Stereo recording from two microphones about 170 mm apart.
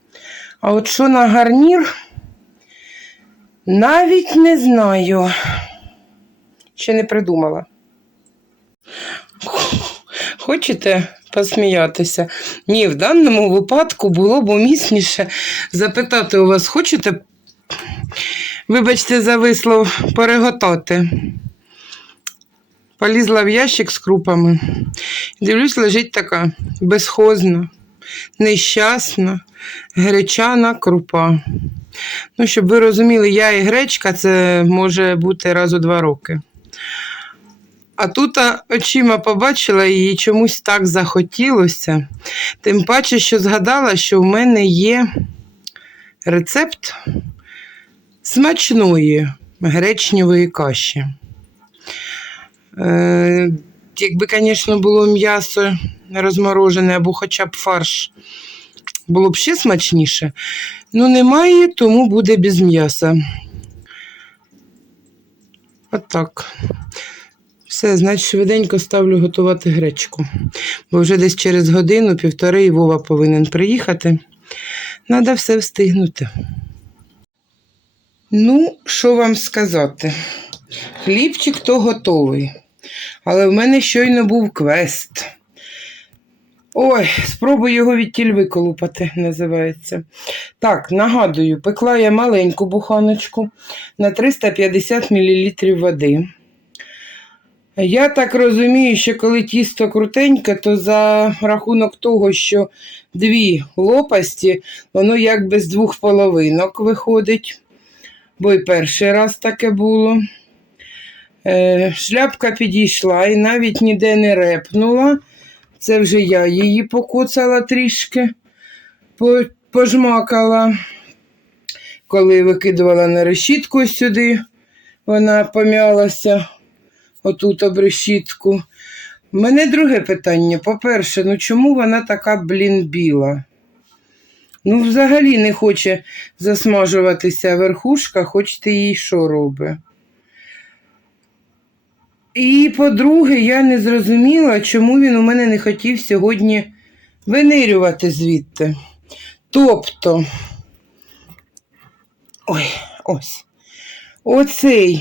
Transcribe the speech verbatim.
А от що на гарнір, навіть не знаю. Ще не придумала. Хочете посміятися? Ні, в даному випадку було б умісніше запитати у вас, хочете, вибачте за вислов, переготати. Полізла в ящик з крупами. Дивлюсь, лежить така безхозна, нещасна, гречана крупа. Ну, щоб ви розуміли, я і гречка, це може бути раз у два роки. А тут очима побачила і чомусь так захотілося. Тим паче, що згадала, що в мене є рецепт смачної гречневої каші. Е, якби, звісно, було м'ясо розморожене або хоча б фарш, було б ще смачніше. Ну, немає, тому буде без м'яса. От так. Все, значить, швиденько ставлю готувати гречку. Бо вже десь через годину, півтори, і Вова повинен приїхати. Треба все встигнути. Ну, що вам сказати. Хлібчик то готовий. Але в мене щойно був квест. Ой, спробую його відтіль виколупати, називається. Так, нагадую, пекла я маленьку буханочку на триста п'ятдесят мілілітрів води. Я так розумію, що коли тісто крутеньке, то за рахунок того, що дві лопасті, воно якби з двох половинок виходить. Бо й перший раз таке було. Шляпка підійшла і навіть ніде не репнула. Це вже я її покуцала трішки, пожмакала. Коли викидувала на решітку сюди, вона пом'ялася. Отут об решітку. У мене друге питання. По-перше, ну чому вона така, блін, біла? Ну, взагалі не хоче засмажуватися верхушка, хоч ти їй що робить. І, по-друге, я не зрозуміла, чому він у мене не хотів сьогодні винирювати звідти. Тобто, ой, ось, оцей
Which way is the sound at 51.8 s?
Centre (ahead or behind).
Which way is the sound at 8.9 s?
Centre (ahead or behind).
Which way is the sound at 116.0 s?
25° left (ahead or behind).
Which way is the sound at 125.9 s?
35° left (ahead or behind).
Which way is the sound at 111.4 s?
5° left (ahead or behind).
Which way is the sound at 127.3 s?
10° left (ahead or behind).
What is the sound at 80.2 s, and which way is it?
Speech, 30° left (ahead or behind).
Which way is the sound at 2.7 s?
Centre (ahead or behind).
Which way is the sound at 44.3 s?
Centre (ahead or behind).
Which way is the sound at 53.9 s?
Centre (ahead or behind).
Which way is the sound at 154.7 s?
45° left (ahead or behind).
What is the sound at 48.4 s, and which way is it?
Speech, 5° right (ahead or behind).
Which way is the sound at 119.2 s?
15° right (ahead or behind).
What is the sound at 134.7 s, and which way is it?
Speech, 10° left (ahead or behind).